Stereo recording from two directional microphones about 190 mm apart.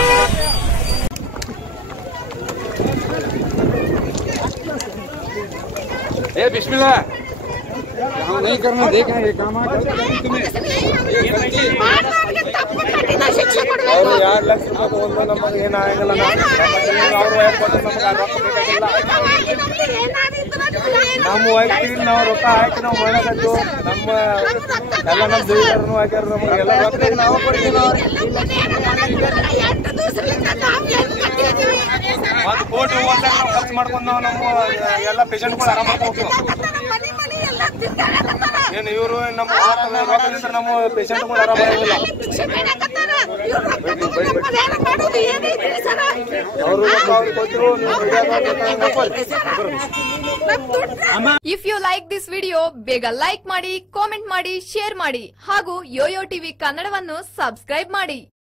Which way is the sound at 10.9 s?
65° left (ahead or behind).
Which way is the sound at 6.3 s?
10° right (ahead or behind).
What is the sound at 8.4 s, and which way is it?
A man's voice, 25° right (ahead or behind).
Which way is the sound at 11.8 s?
Centre (ahead or behind).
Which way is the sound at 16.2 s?
Centre (ahead or behind).